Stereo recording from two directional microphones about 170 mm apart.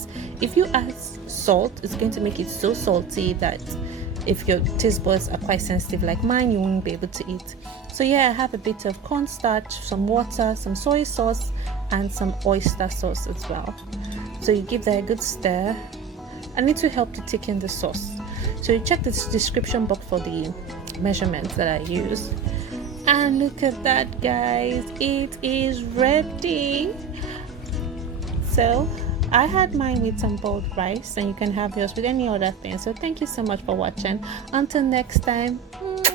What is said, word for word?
If you add salt, it's going to make it so salty that if your taste buds are quite sensitive like mine, you won't be able to eat. So yeah, I have a bit of cornstarch, some water, some soy sauce, and some oyster sauce as well. So you give that a good stir, and it will help to thicken the sauce. So you check the description box for the measurements that I use. And look at that, guys, it is ready. So I had mine with some boiled rice, and you can have yours with any other thing. So thank you so much for watching. Until next time.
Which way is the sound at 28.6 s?
40° right (ahead or behind).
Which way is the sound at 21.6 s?
45° right (ahead or behind).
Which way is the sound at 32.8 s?
40° right (ahead or behind).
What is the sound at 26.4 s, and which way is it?
Music, 45° right (ahead or behind).